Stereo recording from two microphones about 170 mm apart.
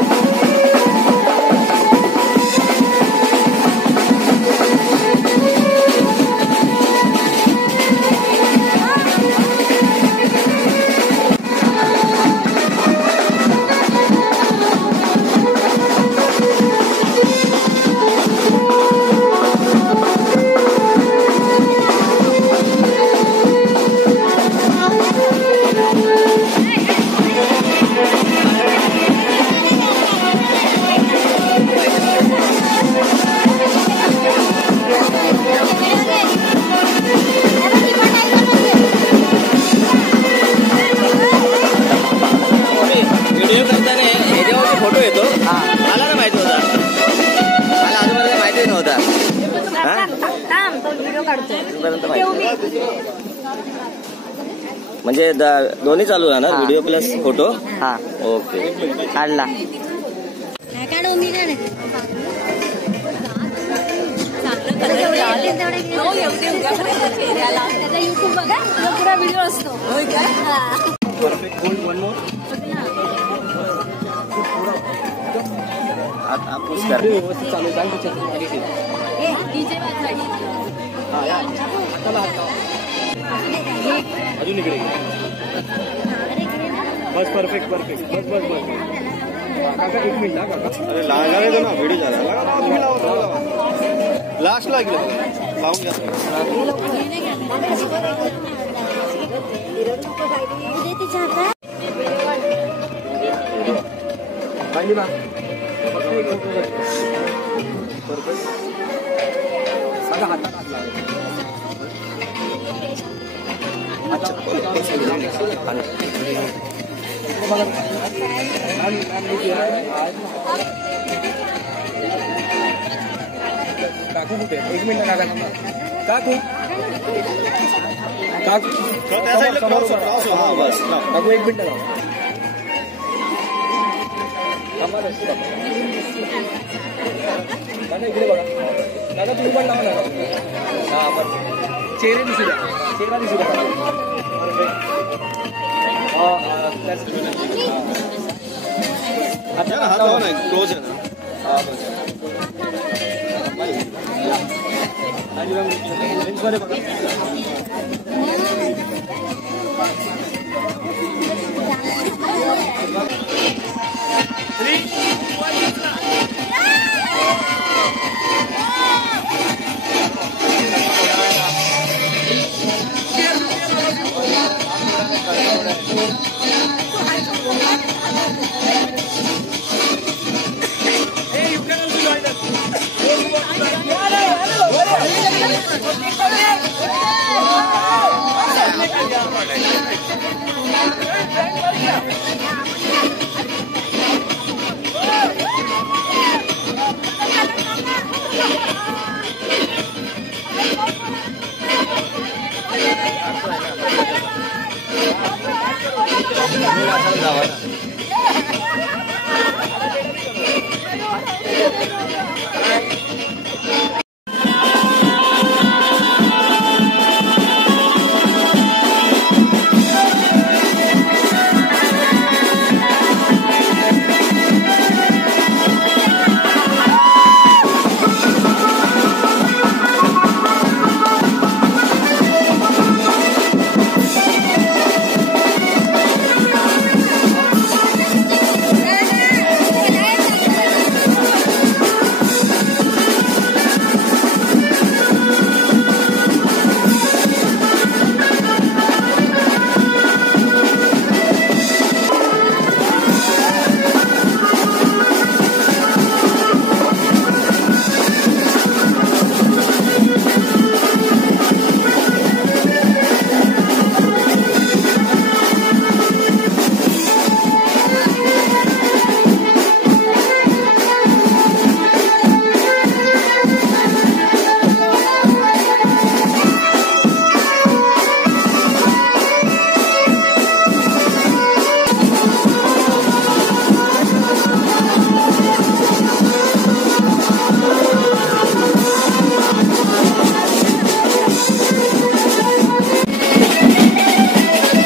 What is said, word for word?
म्हणजे दोन्ही चालू राहणार व्हिडिओ प्लस फोटो. हा ओके काढला. युट्यूब बघा पुरा व्हिडिओ असतो. अजून इकडे बस. परफेक्ट परफेक्ट बस बस बस. काका एक मिनिट काका. अरे लागावे ना व्हिडिओ झाला लास्ट लागलं लावून घ्या. काकू कुठे एक मिनिट काका काकू काकू काकू एक मिनिट इकडे बघा दादा तुम्ही पण लावा ना. हा पण चेहरे दिसू द्या चेहरा दिसू द्या. आता हात लावा नाही क्लोज आहे ना. मध्ये बघा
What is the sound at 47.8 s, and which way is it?
Music, 20° left (ahead or behind).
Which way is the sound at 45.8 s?
40° left (ahead or behind).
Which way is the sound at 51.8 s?
20° left (ahead or behind).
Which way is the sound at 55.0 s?
25° left (ahead or behind).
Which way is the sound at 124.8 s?
60° right (ahead or behind).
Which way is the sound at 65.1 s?
5° right (ahead or behind).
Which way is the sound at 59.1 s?
15° right (ahead or behind).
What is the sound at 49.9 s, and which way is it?
Chatter, 10° left (ahead or behind).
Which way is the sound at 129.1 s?
70° right (ahead or behind).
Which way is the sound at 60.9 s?
50° left (ahead or behind).